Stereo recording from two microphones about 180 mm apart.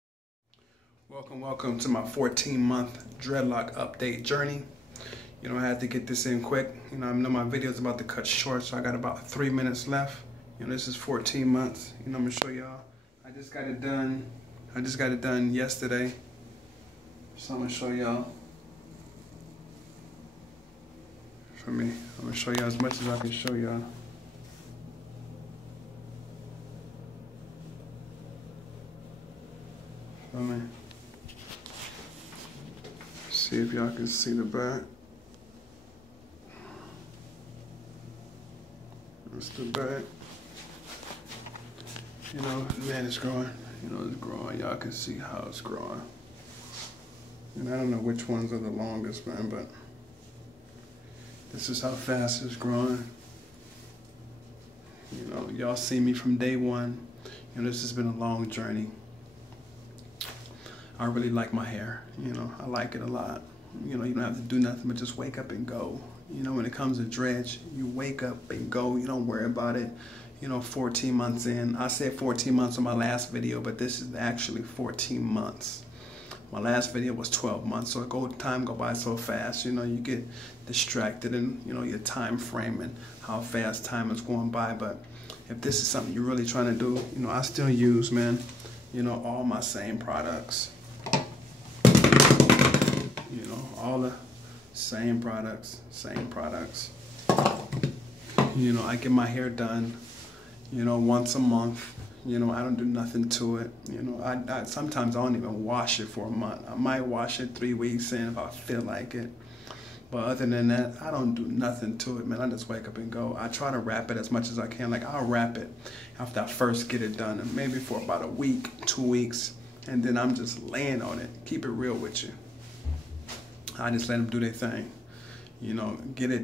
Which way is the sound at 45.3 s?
5° right (ahead or behind).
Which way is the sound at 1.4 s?
5° left (ahead or behind).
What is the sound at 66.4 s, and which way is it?
Speech, 5° left (ahead or behind).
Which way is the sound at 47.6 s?
10° right (ahead or behind).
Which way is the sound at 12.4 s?
35° right (ahead or behind).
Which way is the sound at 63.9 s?
10° left (ahead or behind).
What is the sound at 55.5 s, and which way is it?
Speech, centre (ahead or behind).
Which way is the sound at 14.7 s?
Centre (ahead or behind).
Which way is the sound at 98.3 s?
10° right (ahead or behind).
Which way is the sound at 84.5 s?
5° left (ahead or behind).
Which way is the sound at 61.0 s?
10° left (ahead or behind).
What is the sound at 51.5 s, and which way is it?
Speech, 10° right (ahead or behind).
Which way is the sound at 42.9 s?
Centre (ahead or behind).